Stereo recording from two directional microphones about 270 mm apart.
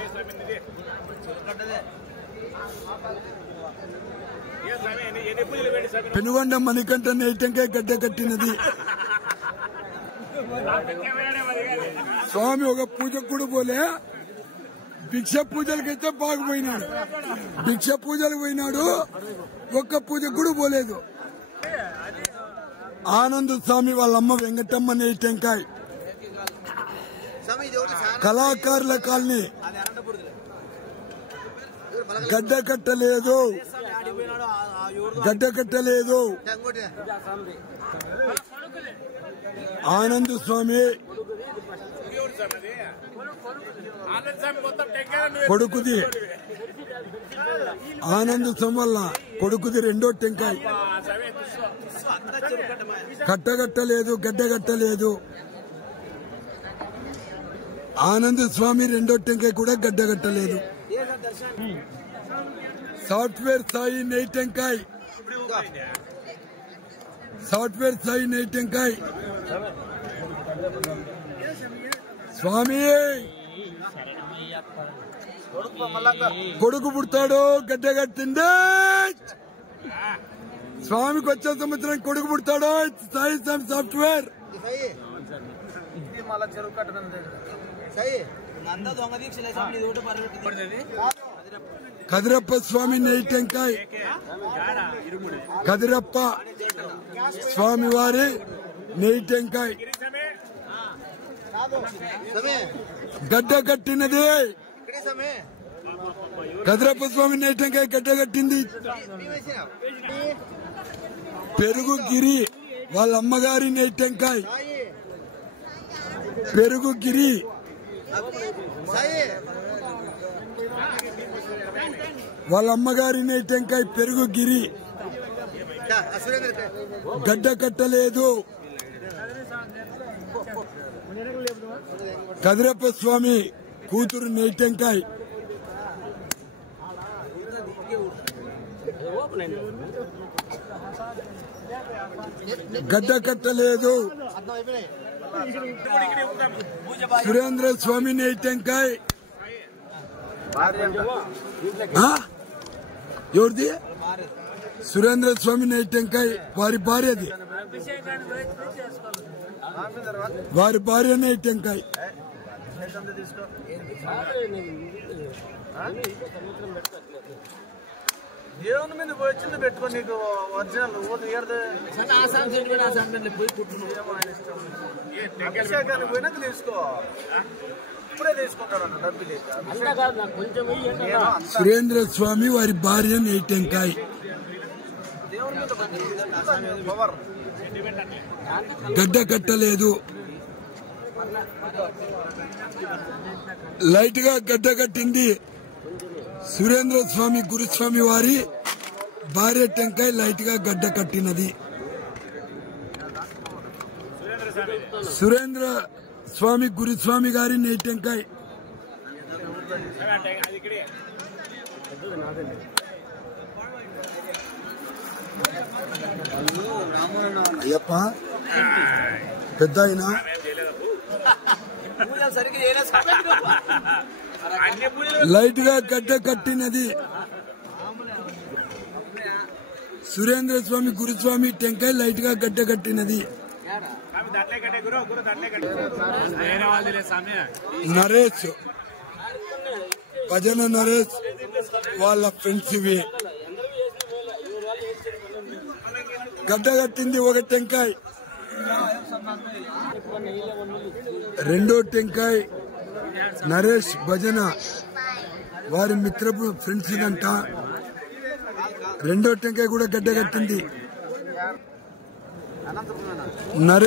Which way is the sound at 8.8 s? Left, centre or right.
Left.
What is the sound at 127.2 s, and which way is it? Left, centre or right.
A man's voice, centre.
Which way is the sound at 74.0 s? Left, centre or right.
Left.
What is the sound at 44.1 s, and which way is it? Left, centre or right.
Speech, left.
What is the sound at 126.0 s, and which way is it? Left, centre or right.
Speech, right.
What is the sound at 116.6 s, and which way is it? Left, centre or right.
A man's voice, centre.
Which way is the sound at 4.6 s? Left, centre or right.
Left.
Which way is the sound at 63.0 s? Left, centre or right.
Centre.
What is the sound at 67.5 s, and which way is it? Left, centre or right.
Speech, centre.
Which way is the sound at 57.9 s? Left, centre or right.
Centre.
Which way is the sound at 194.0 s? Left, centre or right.
Centre.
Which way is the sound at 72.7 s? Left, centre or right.
Centre.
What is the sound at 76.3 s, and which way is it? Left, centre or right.
Speech, left.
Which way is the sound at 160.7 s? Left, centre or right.
Centre.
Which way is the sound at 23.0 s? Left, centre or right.
Centre.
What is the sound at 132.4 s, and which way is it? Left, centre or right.
A man's voice, centre.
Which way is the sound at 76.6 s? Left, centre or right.
Centre.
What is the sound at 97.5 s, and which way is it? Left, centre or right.
A man's voice, centre.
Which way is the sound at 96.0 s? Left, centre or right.
Centre.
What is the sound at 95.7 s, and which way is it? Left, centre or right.
A man's voice, centre.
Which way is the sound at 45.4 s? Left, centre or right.
Centre.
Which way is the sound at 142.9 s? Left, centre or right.
Centre.